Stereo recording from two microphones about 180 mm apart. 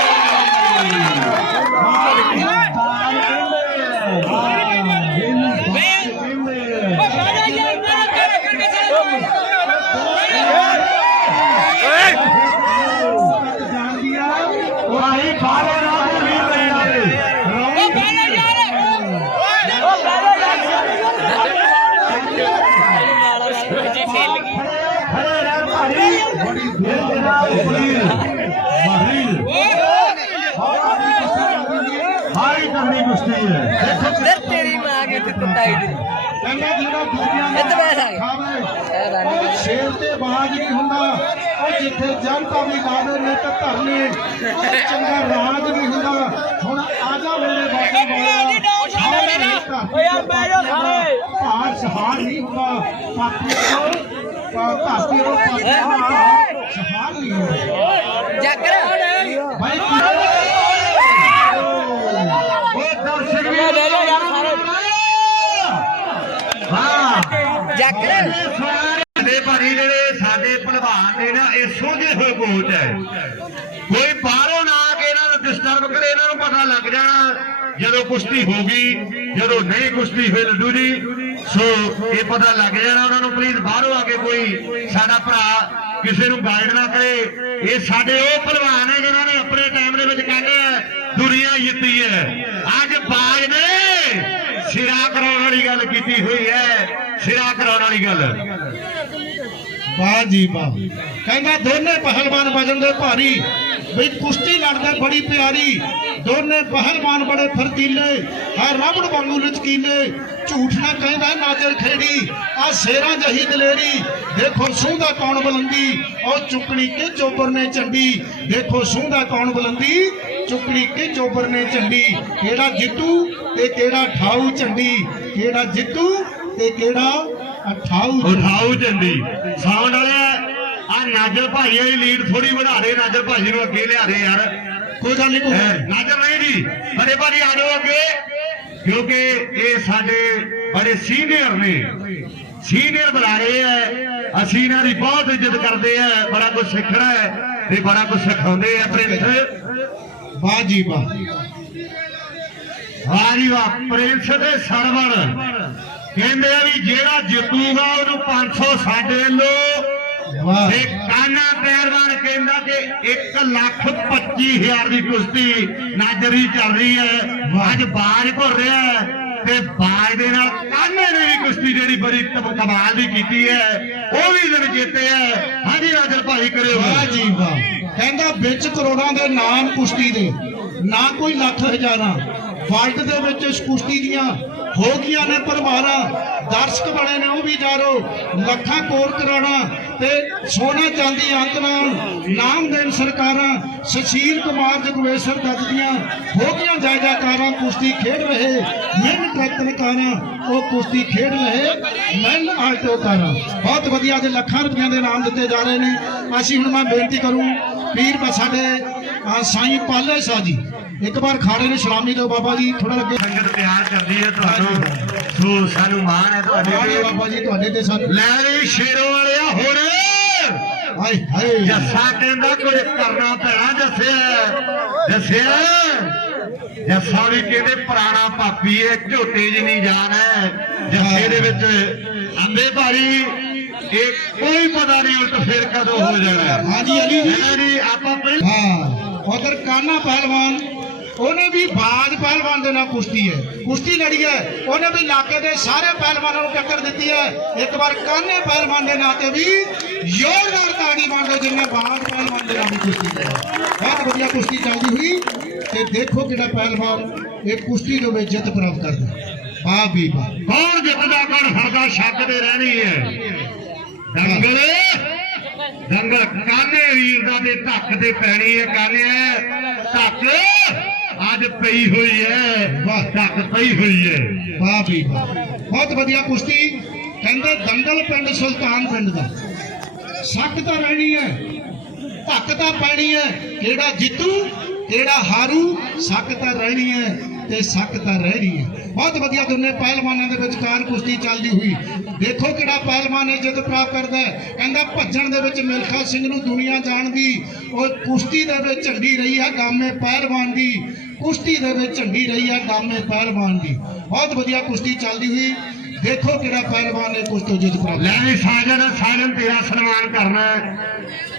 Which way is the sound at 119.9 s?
60° left (ahead or behind).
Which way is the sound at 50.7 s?
25° left (ahead or behind).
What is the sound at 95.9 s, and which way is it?
A man's voice, 55° left (ahead or behind).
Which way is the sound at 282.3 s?
60° left (ahead or behind).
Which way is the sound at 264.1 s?
60° left (ahead or behind).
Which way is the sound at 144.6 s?
55° left (ahead or behind).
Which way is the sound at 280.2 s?
80° left.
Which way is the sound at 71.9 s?
60° left (ahead or behind).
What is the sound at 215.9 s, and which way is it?
A man's voice, 50° left (ahead or behind).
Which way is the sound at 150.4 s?
60° left (ahead or behind).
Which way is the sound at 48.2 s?
60° left (ahead or behind).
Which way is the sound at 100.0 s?
60° left (ahead or behind).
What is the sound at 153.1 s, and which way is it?
A man's voice, 55° left (ahead or behind).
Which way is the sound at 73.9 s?
55° left (ahead or behind).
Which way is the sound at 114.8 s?
55° left (ahead or behind).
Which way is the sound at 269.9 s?
55° left (ahead or behind).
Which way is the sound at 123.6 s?
55° left (ahead or behind).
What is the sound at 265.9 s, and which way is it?
A man's voice, 60° left (ahead or behind).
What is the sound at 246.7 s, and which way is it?
A man's voice, 50° left (ahead or behind).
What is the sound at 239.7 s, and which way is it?
A man's voice, 60° left (ahead or behind).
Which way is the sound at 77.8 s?
55° left (ahead or behind).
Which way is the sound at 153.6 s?
45° left (ahead or behind).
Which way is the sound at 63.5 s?
35° left (ahead or behind).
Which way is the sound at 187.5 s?
65° left (ahead or behind).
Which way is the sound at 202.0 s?
35° left (ahead or behind).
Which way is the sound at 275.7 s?
60° left (ahead or behind).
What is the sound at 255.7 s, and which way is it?
A man's voice, 65° left (ahead or behind).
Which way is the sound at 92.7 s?
55° left (ahead or behind).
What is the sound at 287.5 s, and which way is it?
A man's voice, 65° left (ahead or behind).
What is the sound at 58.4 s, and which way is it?
Chatter, 65° left (ahead or behind).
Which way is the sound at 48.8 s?
30° left (ahead or behind).